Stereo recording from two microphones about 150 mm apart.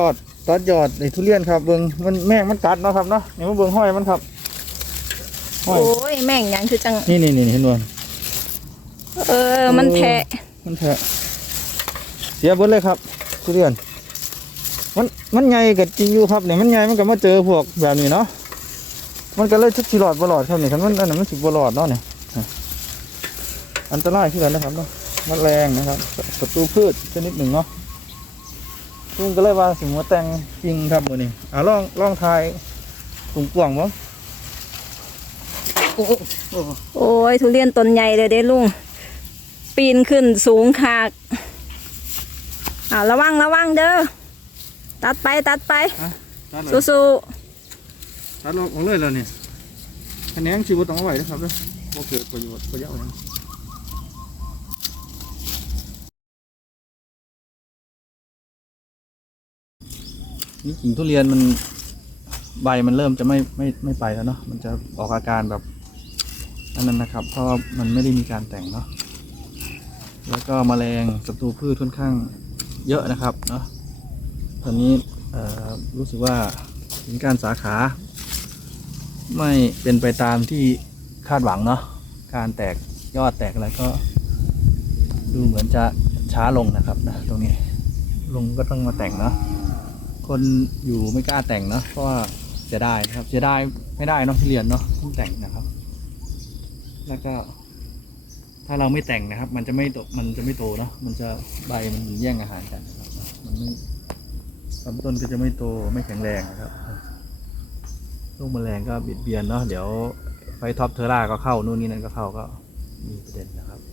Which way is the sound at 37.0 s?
20° left (ahead or behind).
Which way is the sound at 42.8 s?
15° left (ahead or behind).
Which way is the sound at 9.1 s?
5° left (ahead or behind).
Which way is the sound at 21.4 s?
25° right (ahead or behind).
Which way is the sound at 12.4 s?
35° right (ahead or behind).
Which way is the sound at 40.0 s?
5° left (ahead or behind).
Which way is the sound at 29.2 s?
15° right (ahead or behind).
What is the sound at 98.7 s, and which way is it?
Speech, 60° left (ahead or behind).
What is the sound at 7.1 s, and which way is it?
Speech, 45° right (ahead or behind).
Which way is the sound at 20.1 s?
5° right (ahead or behind).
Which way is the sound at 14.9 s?
20° right (ahead or behind).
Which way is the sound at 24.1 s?
45° right (ahead or behind).